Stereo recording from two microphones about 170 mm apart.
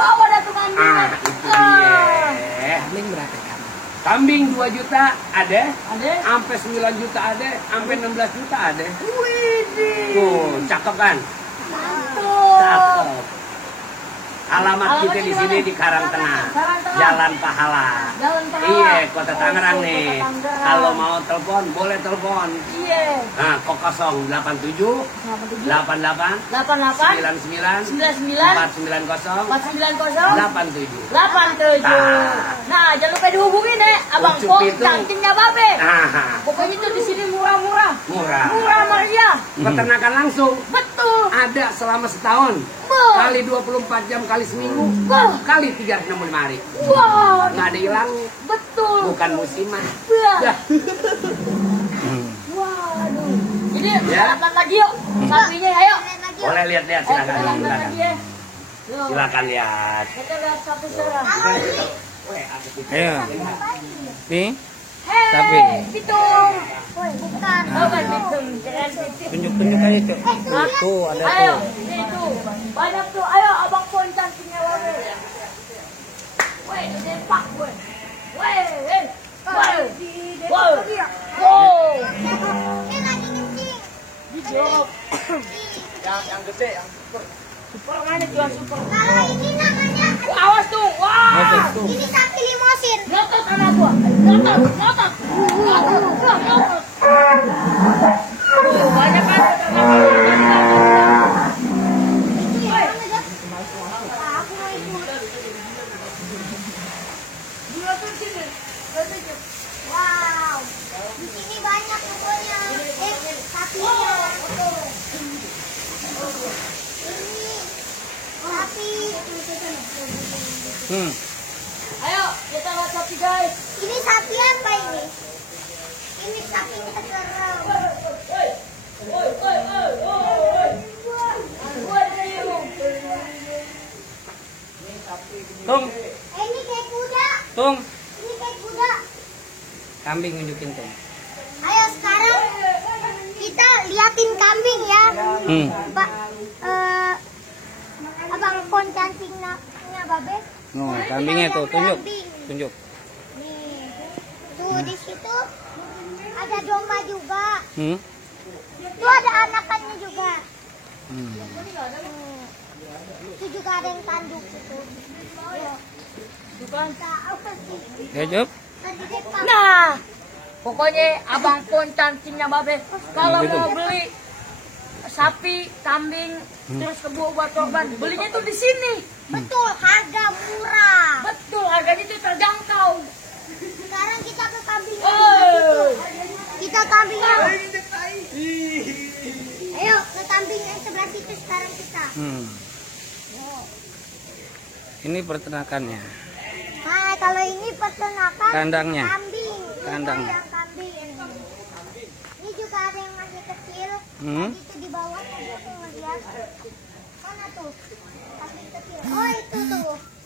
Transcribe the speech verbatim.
Bawa dah tuh kambing. Ah, itu dia. Kambing berapa kambing? Kambing dua juta ada. Ada. Sampai sembilan juta ada. Sampai enam belas juta ada. Wih. Tuh, cakep kan? Mantap. Cakep. Alamat, Alamat kita di sini di Karangtengah, Jalan Pahala. Jalan Pahala. Iya, Kota Tangerang oh, nih. Kalau mau telepon, boleh telepon. Iya. Nah, kok kosong delapan tujuh delapan delapan sembilan sembilan empat sembilan nol delapan tujuh delapan tujuh. Nah, jangan lupa dihubungin ya, Abang Kok cantiknya babe. Nah, pokoknya itu di sini murah-murah. Murah. Murah meriah. Peternakan langsung. Betul. Ada selama setahun. Wow. Kali dua puluh empat jam kali seminggu, wow. Kali tiga ratus enam puluh lima hari. Wow. Nggak ada hilang. Betul. Bukan musiman. Ya. Waduh. Jadi ya. Lihat lagi yuk. Sapinya ayo. Boleh lihat-lihat silakan. Oh, silakan. Silakan lihat. Kita lihat sapi serang. Ayo. Nih. Sapi. Pitung. Bukan. Oh, bukan pitung. Tunjuk-tunjuk aja, Cok. Tuh, ada tuh. Ayo, ini tuh. Banyak tuh. Ayo, Abang Pon cantiknya wae. Woi, depak gue. Woi, eh. Woi. Woi. Wow. Ini lagi kencing. Dijawab. Yang yang gede, yang super. Super mana jual super? Kalau ini namanya. Awas tuh. Wah. Ini sapi limosin. Nyotot sama gua. Nyotot, nyotot. Nyotot, nyotot. Banyak kan? Wow, di sini banyak pokoknya. Eh, sapinya. Ini sapi. Hmm. Ayo, kita lihat sapi guys. Ini sapi apa ini? Ini sapinya serem. Woi, woi, woi, woi, Tung. Eh, ini kayak kuda. Tung. Ini kayak kuda. Kambing nunjukin tuh. Ayo sekarang kita liatin kambing ya. Hmm. Pak, uh, Abang Pon cantiknya babe. Oh, kambingnya tuh tunjuk, kambing. Tunjuk. Nih, tuh hmm. Di situ ada domba juga. Hmm. Tuh ada anakannya juga. Hmm. Hmm. Itu juga ada yang tanduk itu. Bukan tahu sih. Ya, Job. Nah, pokoknya Abang Pon cantiknya babe. Kalau mau beli sapi, kambing, hmm. terus kebu buat korban, belinya tuh di sini. Hmm. Betul, harga murah. Betul, harganya itu terjangkau. Sekarang kita ke kambing. Oh. Kita kambing yang. Ayo ke kambing yang sebelah situ sekarang kita. Hmm. Ini peternakannya. Nah, kalau ini peternakan kandangnya. Kambing. Kandangnya. Kambing. Ini juga ada yang masih kecil. Hmm? Tadi itu di bawah tadi aku ngeliat. Mana tuh? Kambing kecil. Oh, itu tuh.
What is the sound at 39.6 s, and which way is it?
Speech, centre (ahead or behind).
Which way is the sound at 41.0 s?
15° right (ahead or behind).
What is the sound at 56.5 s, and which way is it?
A child's voice, 10° right (ahead or behind).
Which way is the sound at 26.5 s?
15° right (ahead or behind).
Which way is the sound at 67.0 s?
5° left (ahead or behind).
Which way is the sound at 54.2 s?
25° right (ahead or behind).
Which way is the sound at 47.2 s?
Centre (ahead or behind).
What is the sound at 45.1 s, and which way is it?
Speech, 15° right (ahead or behind).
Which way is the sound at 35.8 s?
Centre (ahead or behind).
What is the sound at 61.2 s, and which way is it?
A child's voice, 15° right (ahead or behind).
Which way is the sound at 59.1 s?
10° left (ahead or behind).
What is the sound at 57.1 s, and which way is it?
A child's voice, centre (ahead or behind).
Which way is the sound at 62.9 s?
10° right (ahead or behind).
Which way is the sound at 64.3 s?
5° right (ahead or behind).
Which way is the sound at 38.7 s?
15° right (ahead or behind).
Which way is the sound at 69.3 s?
15° left (ahead or behind).